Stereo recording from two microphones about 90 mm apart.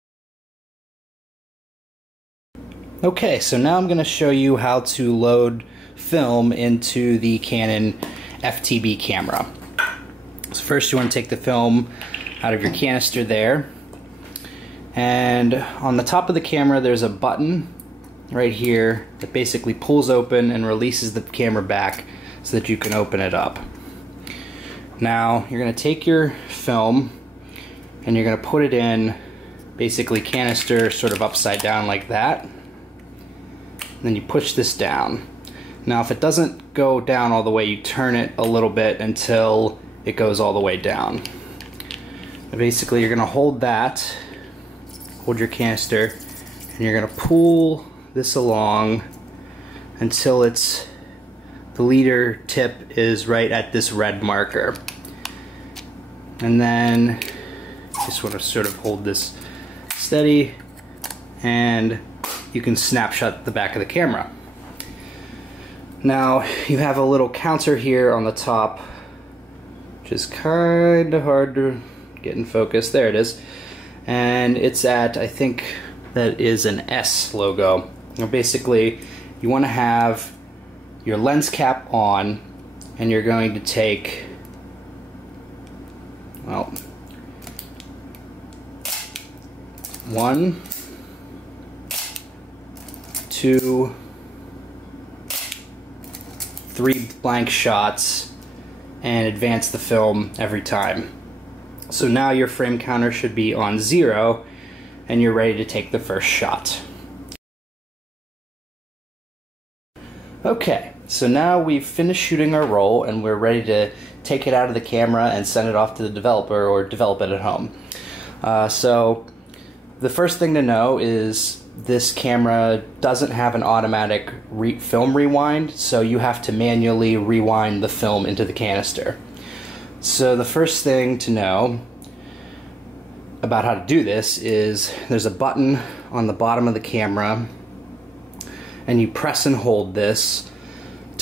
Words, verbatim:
Okay, so now I'm going to show you how to load film into the Canon F T B camera. So first you want to take the film out of your canister there, and on the top of the camera there's a button right here that basically pulls open and releases the camera back so that you can open it up. Now you're going to take your film and you're going to put it in basically canister sort of upside down like that. Then you push this down. Now if it doesn't go down all the way, you turn it a little bit until it goes all the way down. And basically you're going to hold that, hold your canister, and you're going to pull this along until it's the leader tip is right at this red marker. And then just want to sort of hold this steady, and you can snapshot the back of the camera. Now you have a little counter here on the top, which is kind of hard to get in focus. There it is. And it's at, I think that is an S logo. Now basically you want to have your lens cap on, and you're going to take, well, one, two, three blank shots and advance the film every time. So now your frame counter should be on zero and you're ready to take the first shot. Okay, so now we've finished shooting our roll and we're ready to take it out of the camera and send it off to the developer or develop it at home. Uh, so the first thing to know is this camera doesn't have an automatic re film rewind, so you have to manually rewind the film into the canister. So the first thing to know about how to do this is there's a button on the bottom of the camera, and you press and hold this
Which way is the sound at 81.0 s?
Centre (ahead or behind).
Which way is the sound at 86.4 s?
5° left (ahead or behind).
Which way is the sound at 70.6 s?
5° right (ahead or behind).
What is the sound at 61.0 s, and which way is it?
Camera, centre (ahead or behind).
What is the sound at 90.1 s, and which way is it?
Speech, 5° left (ahead or behind).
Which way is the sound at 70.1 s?
Centre (ahead or behind).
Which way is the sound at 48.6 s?
15° left (ahead or behind).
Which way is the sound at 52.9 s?
5° right (ahead or behind).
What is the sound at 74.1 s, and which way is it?
Speech, 5° right (ahead or behind).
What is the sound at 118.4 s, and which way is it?
Speech, 10° right (ahead or behind).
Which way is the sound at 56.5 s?
10° right (ahead or behind).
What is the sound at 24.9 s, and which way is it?
Speech, centre (ahead or behind).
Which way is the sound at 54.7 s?
5° left (ahead or behind).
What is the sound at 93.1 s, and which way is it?
Typewriter, centre (ahead or behind).